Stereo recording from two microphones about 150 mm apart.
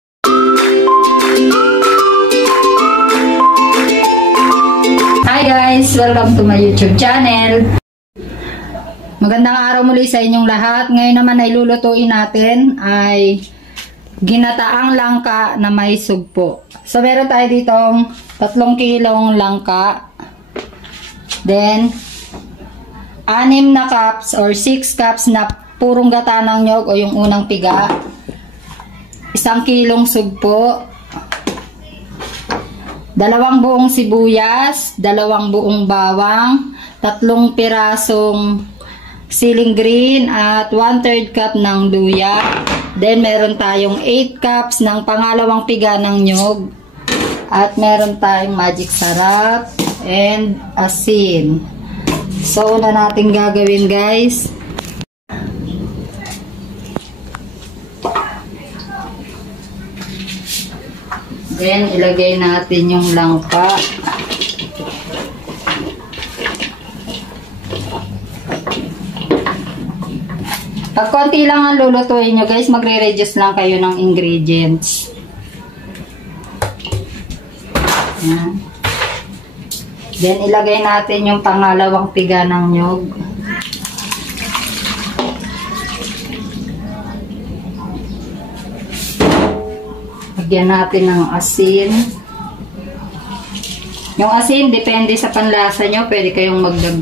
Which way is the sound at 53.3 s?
60° right (ahead or behind).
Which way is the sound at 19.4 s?
35° right (ahead or behind).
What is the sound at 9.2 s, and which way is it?
A woman's voice, 60° right (ahead or behind).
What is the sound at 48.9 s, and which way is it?
Speech, 35° right (ahead or behind).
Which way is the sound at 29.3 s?
60° right (ahead or behind).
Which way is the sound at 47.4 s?
25° right (ahead or behind).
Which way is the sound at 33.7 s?
40° right (ahead or behind).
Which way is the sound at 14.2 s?
65° right (ahead or behind).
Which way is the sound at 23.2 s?
40° right (ahead or behind).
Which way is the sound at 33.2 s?
50° right (ahead or behind).